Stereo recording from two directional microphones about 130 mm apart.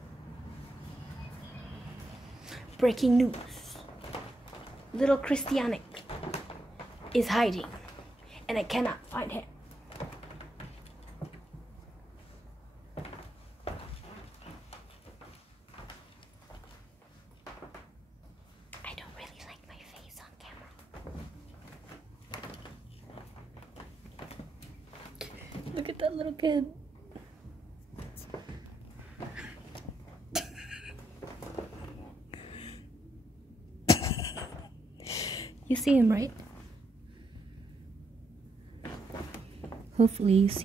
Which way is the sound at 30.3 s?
5° right (ahead or behind).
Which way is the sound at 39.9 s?
55° right (ahead or behind).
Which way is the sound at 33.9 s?
25° left (ahead or behind).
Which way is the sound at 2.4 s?
Centre (ahead or behind).